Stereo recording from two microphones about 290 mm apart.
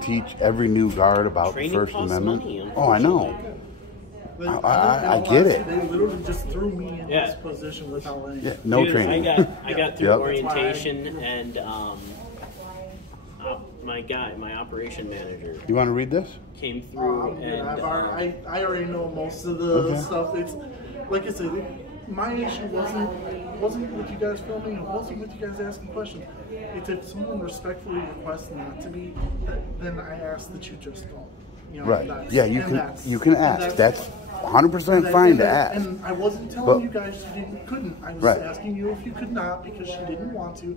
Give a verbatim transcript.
Teach every new guard about the First Amendment. Money, oh, I know. I, I, I get it. They literally just threw me in yeah. this position without any. Yeah, no Dude, training. I got I got through yep. orientation and um, uh, my guy, my operation manager. You want to read this? Came through um, and I've already, uh, I I already know most of the okay. stuff. It's like I said, my issue wasn't wasn't with you guys filming. It wasn't with you guys asking questions. It's if someone respectfully requests not to be, then I ask that you just don't. You know, right. Yeah, you can you can ask. That's one hundred percent fine to ask. And I wasn't telling but, you guys you didn't, couldn't. I was right. asking you if you could not because she didn't want to.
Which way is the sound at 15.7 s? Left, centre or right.
Left.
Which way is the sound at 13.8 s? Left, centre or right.
Left.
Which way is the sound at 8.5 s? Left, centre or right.
Left.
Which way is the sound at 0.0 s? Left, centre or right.
Centre.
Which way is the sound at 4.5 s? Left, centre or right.
Centre.